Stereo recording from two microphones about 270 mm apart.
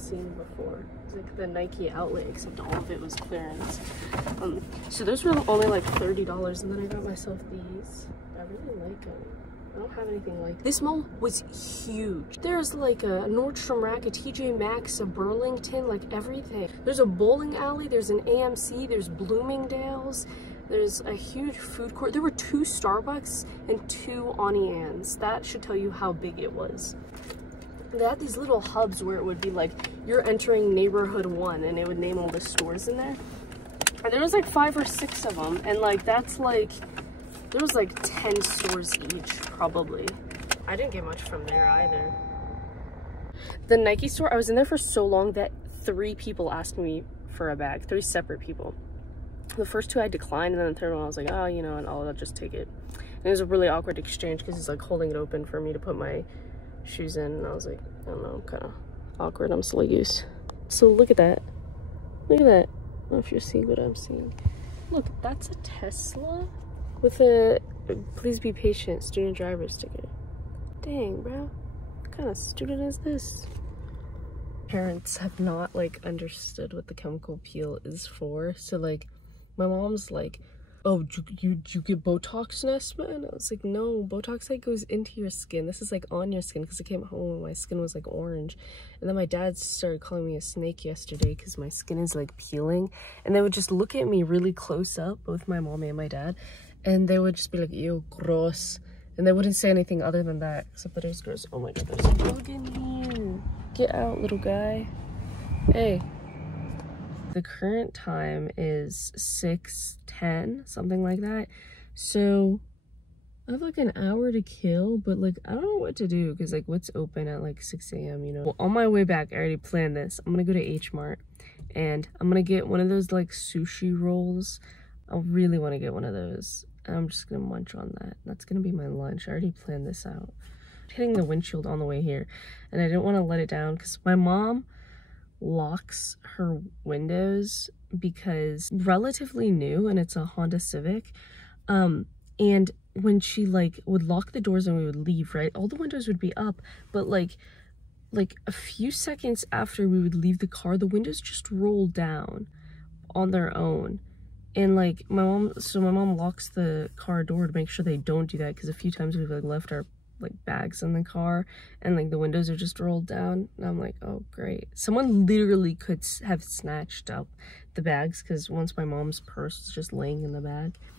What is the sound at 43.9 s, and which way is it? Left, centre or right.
Speech, centre.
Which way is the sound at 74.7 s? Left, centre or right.
Centre.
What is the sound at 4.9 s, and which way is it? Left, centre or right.
Speech, centre.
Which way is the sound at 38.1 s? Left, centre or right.
Centre.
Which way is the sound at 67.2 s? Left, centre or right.
Centre.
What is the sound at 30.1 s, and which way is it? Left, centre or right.
A woman's voice, centre.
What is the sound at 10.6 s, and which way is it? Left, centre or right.
Speech, centre.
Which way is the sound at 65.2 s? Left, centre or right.
Right.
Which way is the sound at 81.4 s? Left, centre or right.
Centre.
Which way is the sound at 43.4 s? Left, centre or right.
Centre.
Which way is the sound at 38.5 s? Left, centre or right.
Centre.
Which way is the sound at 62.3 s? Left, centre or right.
Left.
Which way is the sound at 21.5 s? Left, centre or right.
Centre.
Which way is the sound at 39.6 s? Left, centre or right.
Centre.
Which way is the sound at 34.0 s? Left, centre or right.
Centre.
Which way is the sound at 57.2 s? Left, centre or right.
Centre.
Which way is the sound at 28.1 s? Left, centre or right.
Centre.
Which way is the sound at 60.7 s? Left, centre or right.
Left.